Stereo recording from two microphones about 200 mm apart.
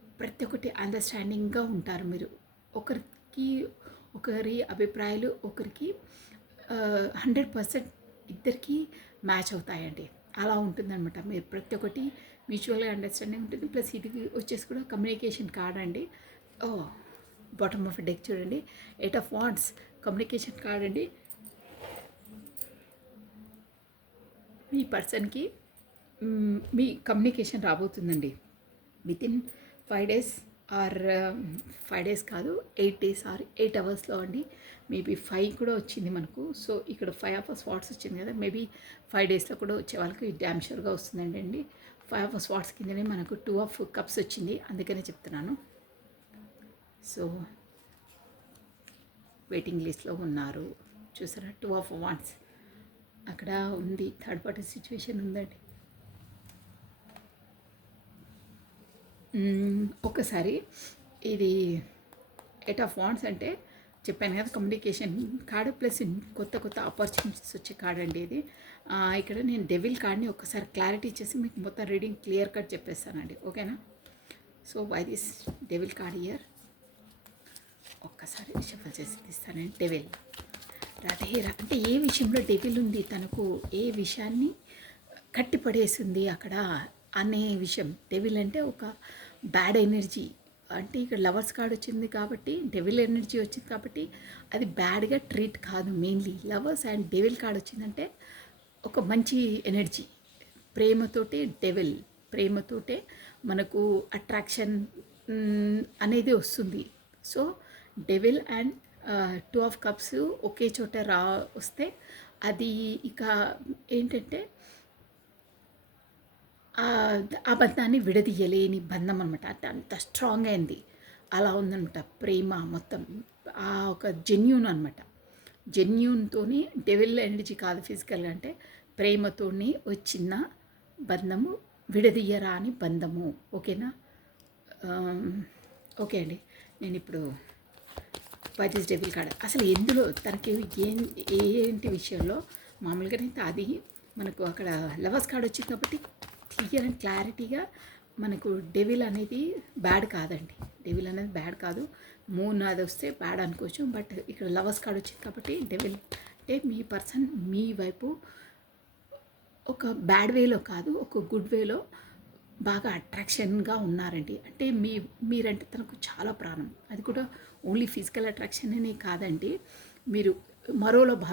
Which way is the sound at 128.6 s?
55° right (ahead or behind).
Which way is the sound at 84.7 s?
55° right (ahead or behind).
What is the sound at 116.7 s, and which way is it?
A woman's voice, 55° right (ahead or behind).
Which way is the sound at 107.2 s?
55° right (ahead or behind).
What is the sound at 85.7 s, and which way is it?
A woman's voice, 55° right (ahead or behind).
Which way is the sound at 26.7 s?
60° right (ahead or behind).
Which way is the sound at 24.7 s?
60° right (ahead or behind).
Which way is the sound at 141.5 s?
55° right (ahead or behind).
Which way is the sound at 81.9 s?
55° right (ahead or behind).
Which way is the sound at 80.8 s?
15° right (ahead or behind).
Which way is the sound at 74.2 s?
55° right (ahead or behind).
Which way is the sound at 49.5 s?
60° right (ahead or behind).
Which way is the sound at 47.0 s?
60° right (ahead or behind).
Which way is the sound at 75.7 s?
55° right (ahead or behind).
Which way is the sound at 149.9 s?
55° right (ahead or behind).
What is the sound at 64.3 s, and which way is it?
Speech, 55° right (ahead or behind).